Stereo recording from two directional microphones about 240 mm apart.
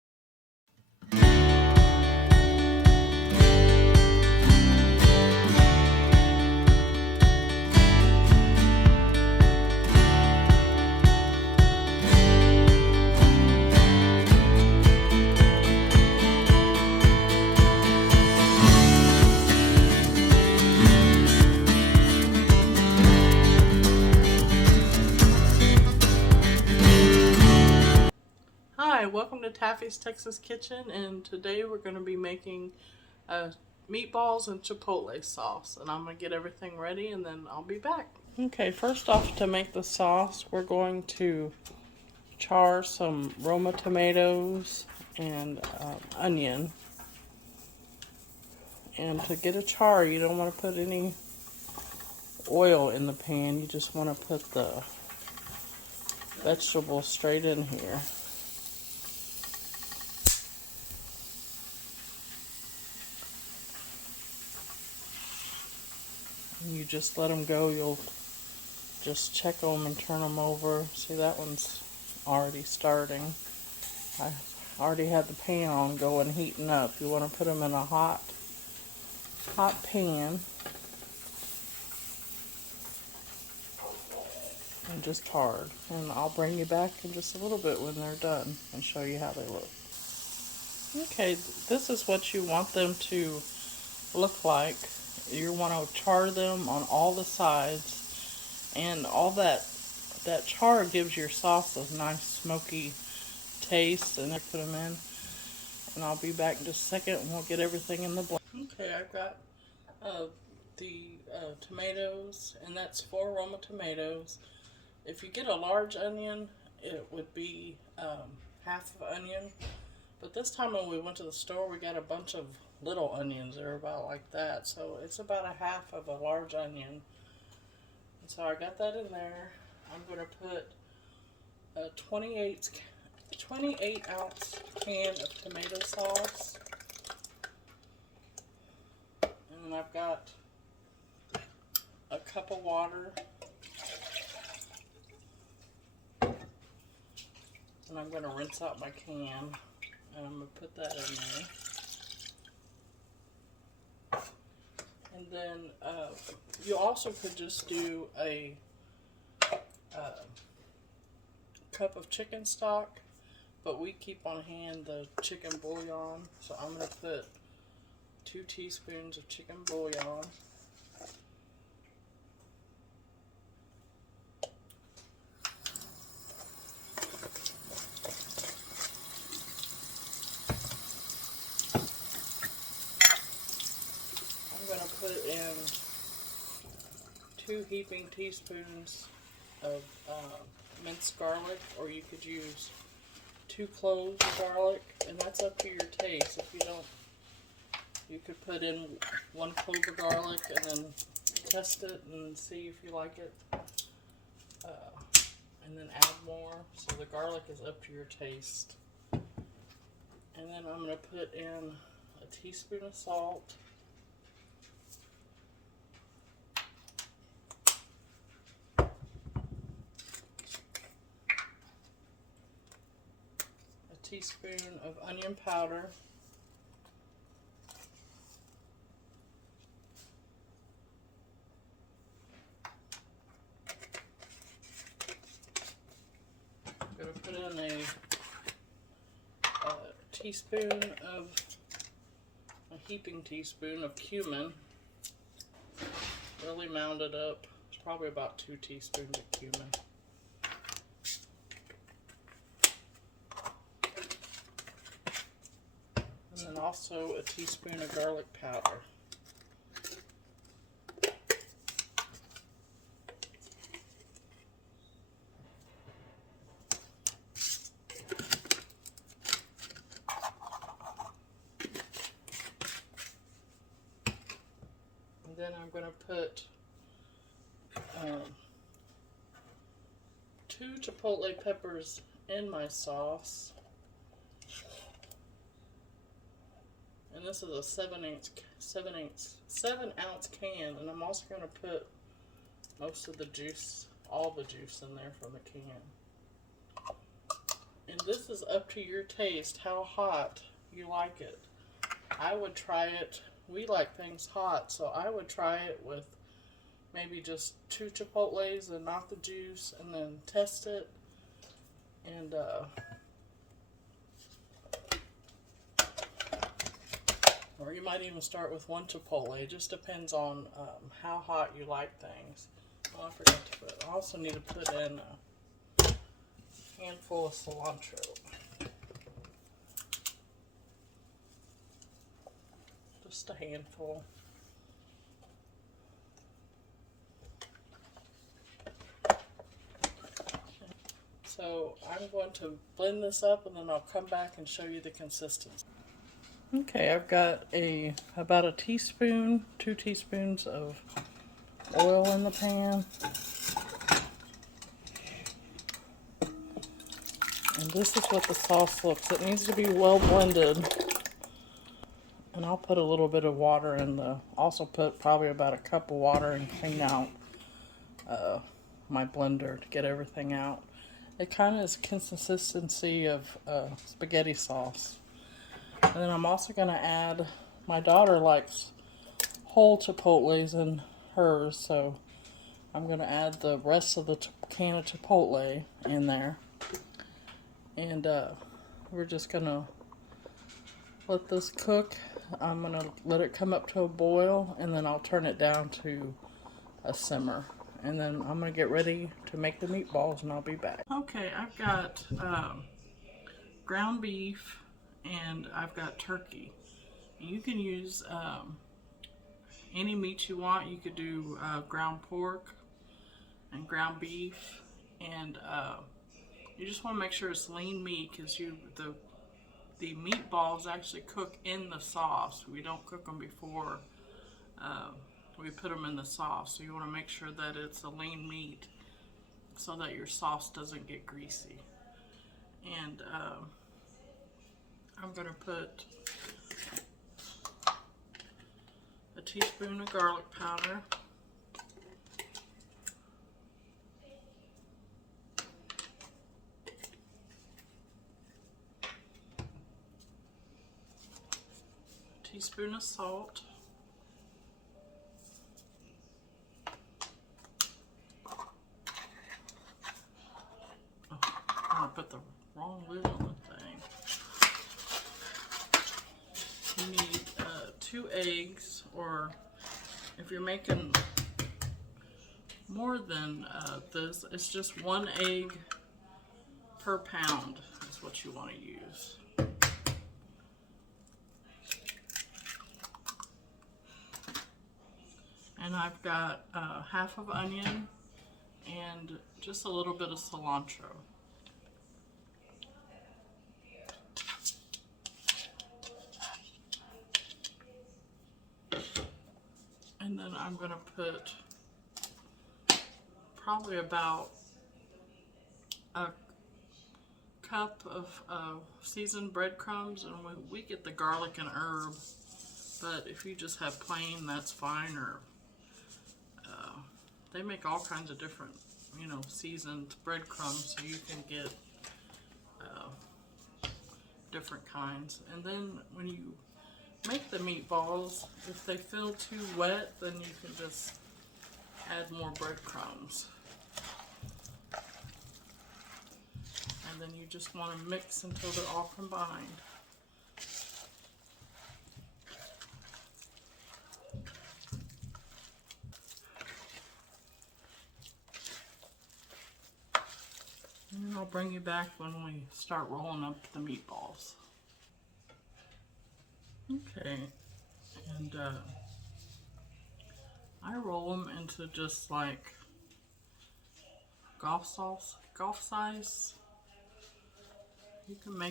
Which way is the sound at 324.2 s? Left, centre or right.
Centre.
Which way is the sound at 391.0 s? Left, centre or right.
Centre.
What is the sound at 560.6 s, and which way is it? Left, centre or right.
Speech, centre.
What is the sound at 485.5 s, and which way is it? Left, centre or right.
Speech, centre.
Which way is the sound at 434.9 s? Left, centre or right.
Centre.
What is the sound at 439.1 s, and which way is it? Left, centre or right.
Speech, centre.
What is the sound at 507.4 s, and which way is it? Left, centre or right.
Speech, centre.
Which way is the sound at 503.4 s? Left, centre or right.
Centre.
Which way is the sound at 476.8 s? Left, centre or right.
Centre.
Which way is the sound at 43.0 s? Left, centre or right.
Centre.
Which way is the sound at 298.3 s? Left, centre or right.
Centre.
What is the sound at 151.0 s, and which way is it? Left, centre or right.
Drip, centre.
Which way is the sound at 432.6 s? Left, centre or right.
Centre.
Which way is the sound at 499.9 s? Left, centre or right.
Centre.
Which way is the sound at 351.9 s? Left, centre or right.
Centre.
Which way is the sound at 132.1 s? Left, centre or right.
Right.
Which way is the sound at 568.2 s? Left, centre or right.
Centre.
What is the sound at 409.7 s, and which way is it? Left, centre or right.
Speech, centre.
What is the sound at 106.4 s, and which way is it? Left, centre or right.
Speech, centre.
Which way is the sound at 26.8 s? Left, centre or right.
Centre.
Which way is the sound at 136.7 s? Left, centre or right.
Centre.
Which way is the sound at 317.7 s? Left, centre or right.
Right.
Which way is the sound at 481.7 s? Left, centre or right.
Centre.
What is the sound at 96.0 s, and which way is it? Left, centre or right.
Speech, centre.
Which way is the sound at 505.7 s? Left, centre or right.
Centre.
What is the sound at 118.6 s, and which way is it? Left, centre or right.
Speech, centre.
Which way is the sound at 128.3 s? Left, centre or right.
Centre.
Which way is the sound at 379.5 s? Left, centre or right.
Centre.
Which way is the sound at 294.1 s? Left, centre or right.
Centre.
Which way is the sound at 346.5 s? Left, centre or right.
Centre.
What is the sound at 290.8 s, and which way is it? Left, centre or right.
Speech, centre.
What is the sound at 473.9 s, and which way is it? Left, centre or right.
Speech, centre.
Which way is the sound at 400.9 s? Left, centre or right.
Centre.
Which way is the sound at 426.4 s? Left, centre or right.
Centre.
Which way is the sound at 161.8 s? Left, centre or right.
Right.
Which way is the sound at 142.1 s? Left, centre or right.
Right.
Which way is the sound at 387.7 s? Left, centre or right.
Centre.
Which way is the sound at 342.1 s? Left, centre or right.
Centre.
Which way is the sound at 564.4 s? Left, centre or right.
Centre.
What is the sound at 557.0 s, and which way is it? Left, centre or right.
Speech, centre.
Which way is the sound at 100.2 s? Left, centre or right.
Centre.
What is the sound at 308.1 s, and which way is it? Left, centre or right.
Speech, centre.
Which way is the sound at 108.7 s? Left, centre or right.
Right.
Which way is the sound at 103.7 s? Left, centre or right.
Centre.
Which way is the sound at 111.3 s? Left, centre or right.
Centre.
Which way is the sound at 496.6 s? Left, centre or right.
Centre.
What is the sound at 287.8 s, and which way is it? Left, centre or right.
Speech, right.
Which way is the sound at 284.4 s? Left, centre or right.
Centre.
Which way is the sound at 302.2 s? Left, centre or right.
Centre.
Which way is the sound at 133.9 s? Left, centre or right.
Centre.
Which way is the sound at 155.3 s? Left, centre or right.
Centre.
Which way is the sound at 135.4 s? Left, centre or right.
Centre.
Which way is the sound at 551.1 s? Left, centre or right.
Centre.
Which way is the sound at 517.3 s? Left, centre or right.
Centre.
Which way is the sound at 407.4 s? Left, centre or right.
Centre.